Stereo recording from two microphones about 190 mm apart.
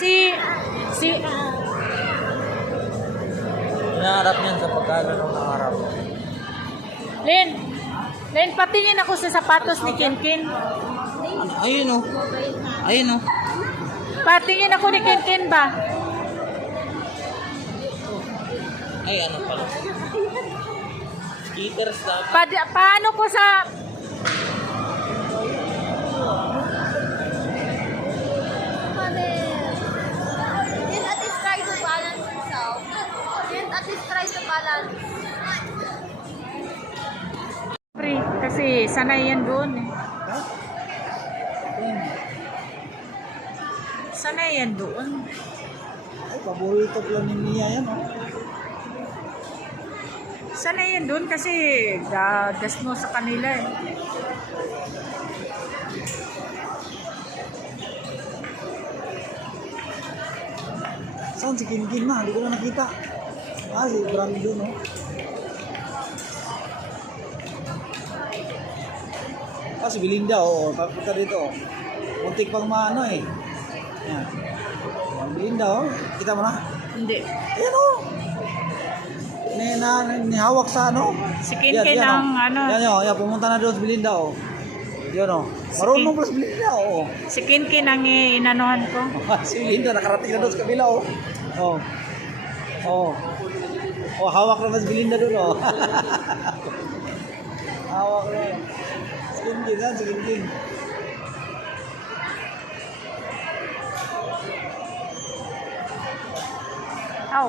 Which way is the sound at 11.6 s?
35° left (ahead or behind).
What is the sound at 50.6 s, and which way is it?
A woman's voice, 15° left (ahead or behind).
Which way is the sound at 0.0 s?
5° right (ahead or behind).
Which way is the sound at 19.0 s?
35° left (ahead or behind).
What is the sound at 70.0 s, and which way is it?
Speech, 30° right (ahead or behind).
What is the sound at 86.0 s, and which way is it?
A woman's voice, 20° right (ahead or behind).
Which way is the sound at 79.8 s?
25° right (ahead or behind).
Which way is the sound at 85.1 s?
15° right (ahead or behind).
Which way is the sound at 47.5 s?
35° right (ahead or behind).